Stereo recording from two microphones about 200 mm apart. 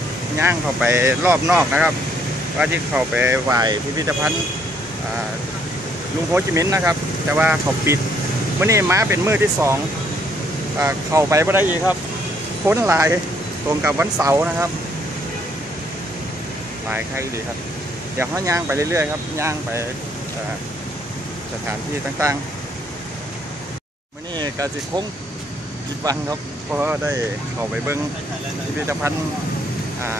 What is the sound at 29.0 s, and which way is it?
Speech, 15° right (ahead or behind).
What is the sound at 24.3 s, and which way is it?
Speech, 20° right (ahead or behind).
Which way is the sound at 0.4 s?
10° right (ahead or behind).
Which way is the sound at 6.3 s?
15° right (ahead or behind).